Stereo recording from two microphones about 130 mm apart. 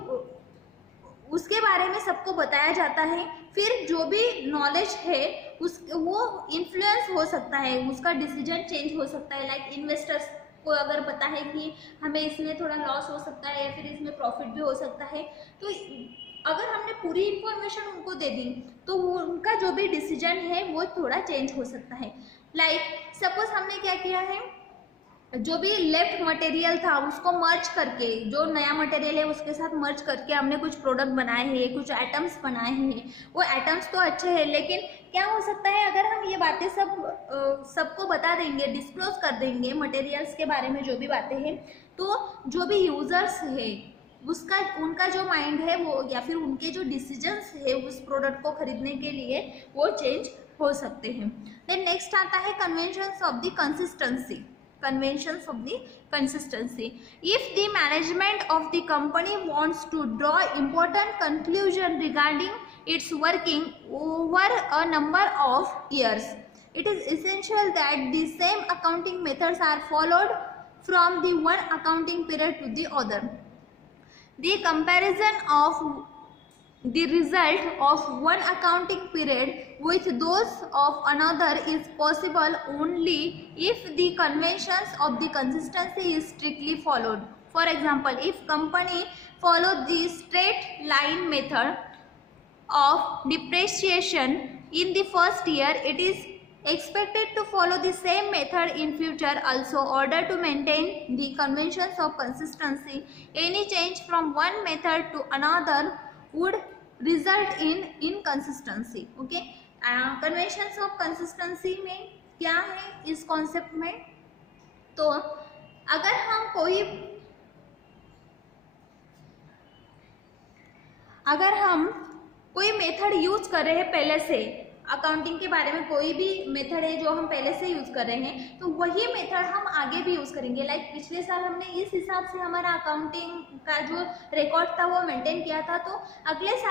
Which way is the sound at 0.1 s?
15° right (ahead or behind).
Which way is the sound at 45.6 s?
20° right (ahead or behind).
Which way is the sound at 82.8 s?
10° right (ahead or behind).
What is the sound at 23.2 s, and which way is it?
A woman's voice, 30° right (ahead or behind).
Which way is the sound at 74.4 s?
10° right (ahead or behind).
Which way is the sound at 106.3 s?
30° right (ahead or behind).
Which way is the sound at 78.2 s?
25° right (ahead or behind).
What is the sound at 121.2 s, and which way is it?
A woman's voice, 30° right (ahead or behind).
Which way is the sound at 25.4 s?
30° right (ahead or behind).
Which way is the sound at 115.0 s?
25° right (ahead or behind).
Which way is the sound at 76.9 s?
5° right (ahead or behind).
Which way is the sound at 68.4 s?
25° right (ahead or behind).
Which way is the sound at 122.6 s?
25° right (ahead or behind).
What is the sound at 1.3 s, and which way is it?
A woman's voice, 25° right (ahead or behind).